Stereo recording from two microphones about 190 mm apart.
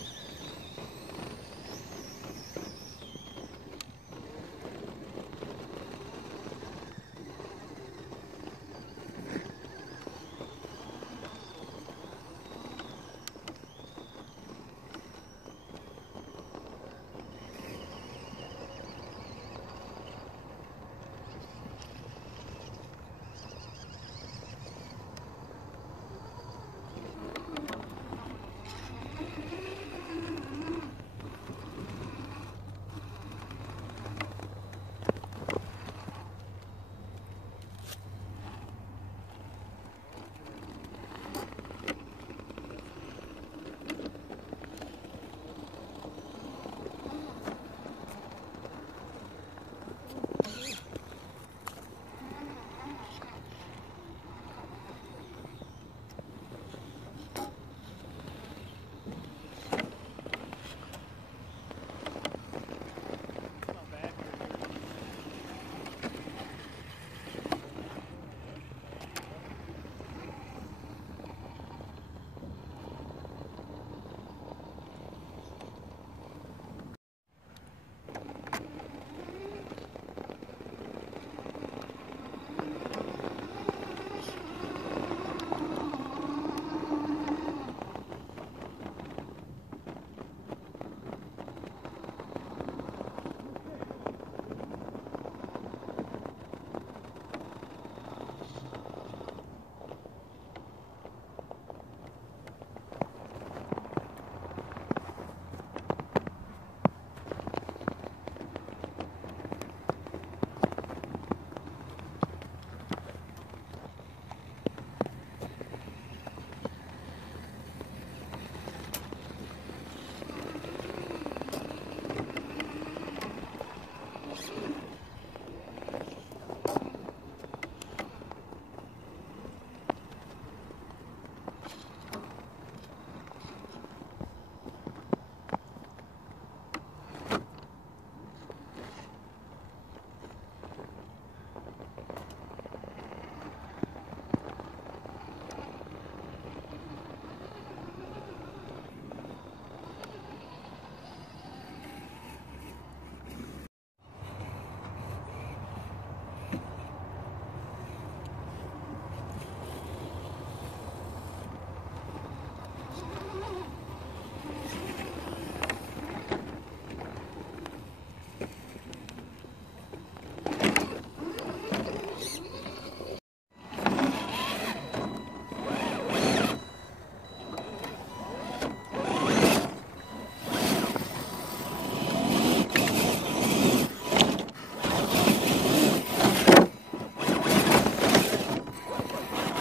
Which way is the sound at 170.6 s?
10° left (ahead or behind).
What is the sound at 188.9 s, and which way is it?
Boat, 10° right (ahead or behind).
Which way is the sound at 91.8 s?
Centre (ahead or behind).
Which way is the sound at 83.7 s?
10° right (ahead or behind).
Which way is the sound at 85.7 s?
10° left (ahead or behind).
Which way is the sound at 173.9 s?
5° left (ahead or behind).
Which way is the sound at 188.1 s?
15° right (ahead or behind).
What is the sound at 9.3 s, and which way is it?
Horse, 60° left (ahead or behind).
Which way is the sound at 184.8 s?
25° right (ahead or behind).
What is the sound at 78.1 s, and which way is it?
Vehicle, 15° right (ahead or behind).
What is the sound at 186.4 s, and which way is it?
Vehicle, 20° left (ahead or behind).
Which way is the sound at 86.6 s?
10° right (ahead or behind).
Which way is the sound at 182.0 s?
30° right (ahead or behind).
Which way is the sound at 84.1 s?
5° left (ahead or behind).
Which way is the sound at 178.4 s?
5° left (ahead or behind).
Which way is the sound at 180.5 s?
5° right (ahead or behind).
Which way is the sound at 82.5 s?
5° left (ahead or behind).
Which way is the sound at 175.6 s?
5° left (ahead or behind).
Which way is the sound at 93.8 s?
10° left (ahead or behind).